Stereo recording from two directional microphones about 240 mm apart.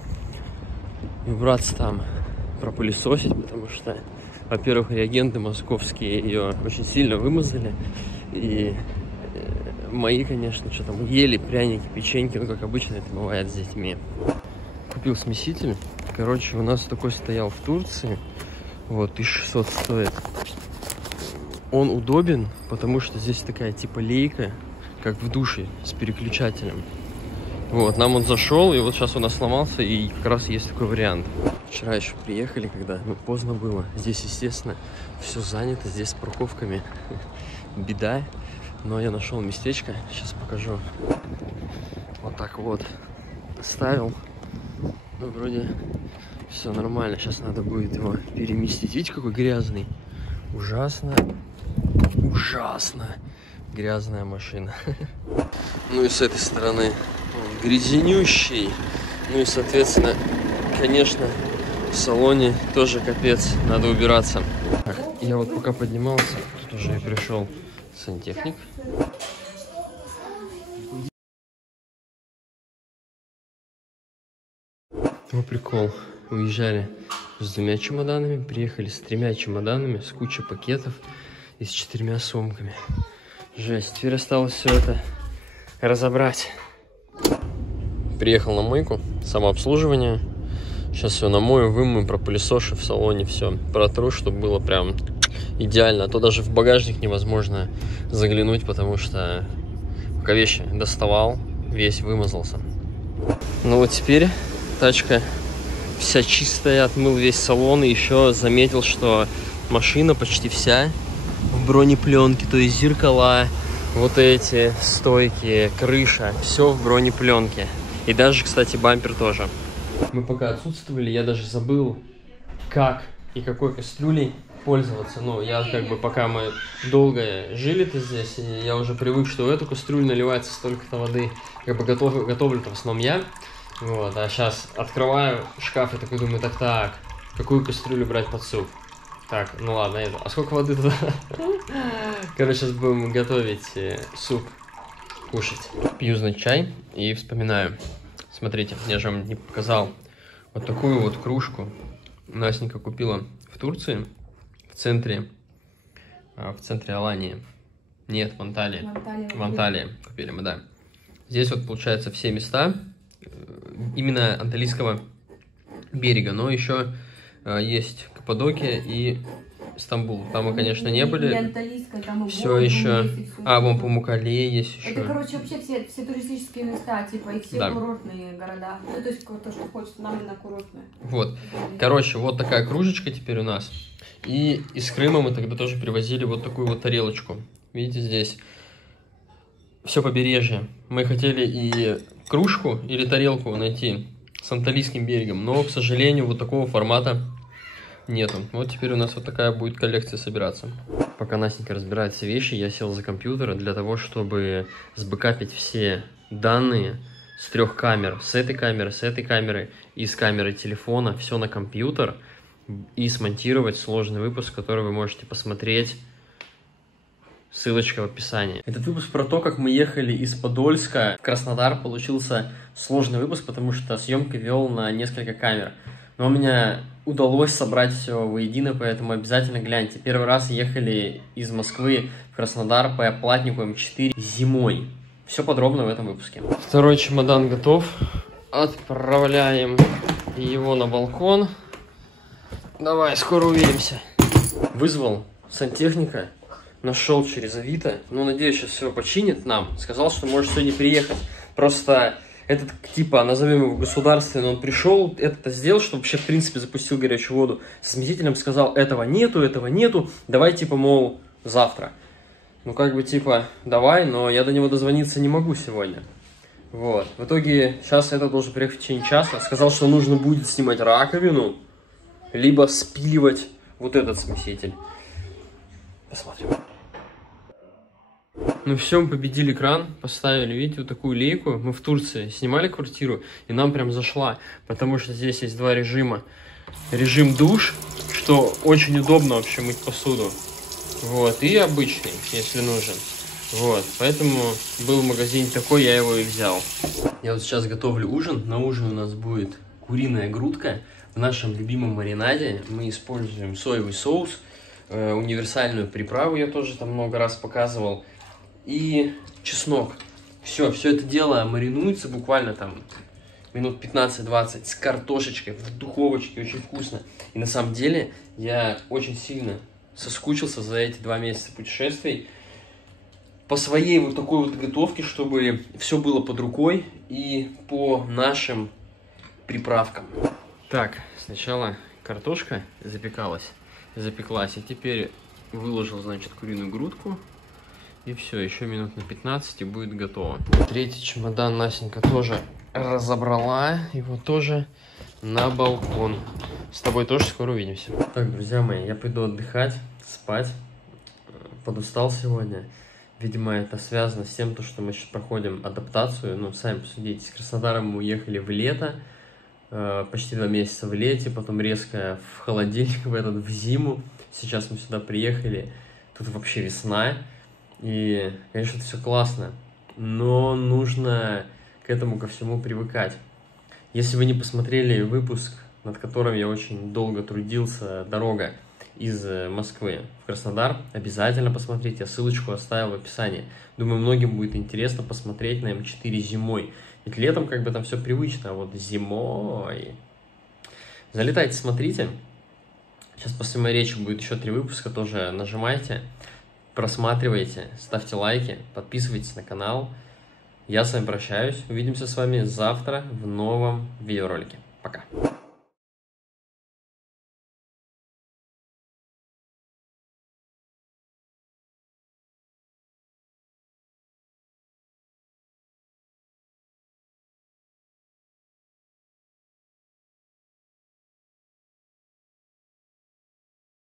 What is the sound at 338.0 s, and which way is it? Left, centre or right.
Speech, centre.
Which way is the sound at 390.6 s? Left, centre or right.
Centre.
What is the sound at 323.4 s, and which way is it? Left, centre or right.
Speech, centre.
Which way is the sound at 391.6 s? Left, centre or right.
Centre.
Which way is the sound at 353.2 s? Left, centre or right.
Centre.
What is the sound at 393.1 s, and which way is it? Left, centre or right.
Speech, centre.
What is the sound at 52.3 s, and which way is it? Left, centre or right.
Speech, centre.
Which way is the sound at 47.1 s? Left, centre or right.
Centre.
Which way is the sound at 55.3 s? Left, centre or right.
Centre.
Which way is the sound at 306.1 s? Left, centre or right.
Centre.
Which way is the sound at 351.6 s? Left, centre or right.
Centre.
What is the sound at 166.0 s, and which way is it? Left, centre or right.
Speech, centre.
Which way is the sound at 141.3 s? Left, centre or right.
Centre.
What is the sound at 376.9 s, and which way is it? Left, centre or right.
Speech, centre.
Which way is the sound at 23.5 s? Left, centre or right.
Centre.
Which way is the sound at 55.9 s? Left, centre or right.
Centre.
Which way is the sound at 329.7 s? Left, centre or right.
Centre.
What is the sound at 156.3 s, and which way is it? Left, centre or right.
Speech, centre.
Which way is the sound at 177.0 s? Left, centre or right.
Centre.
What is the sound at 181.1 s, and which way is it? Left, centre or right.
Speech, centre.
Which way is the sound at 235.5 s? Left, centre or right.
Centre.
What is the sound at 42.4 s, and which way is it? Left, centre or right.
Speech, centre.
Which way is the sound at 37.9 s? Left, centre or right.
Centre.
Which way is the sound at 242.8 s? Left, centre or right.
Centre.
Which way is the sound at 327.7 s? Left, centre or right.
Centre.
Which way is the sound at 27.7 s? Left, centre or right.
Centre.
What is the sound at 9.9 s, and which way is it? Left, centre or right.
Speech, centre.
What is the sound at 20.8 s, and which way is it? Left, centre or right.
Speech, centre.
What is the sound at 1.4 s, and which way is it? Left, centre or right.
Speech, centre.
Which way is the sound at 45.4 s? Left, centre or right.
Centre.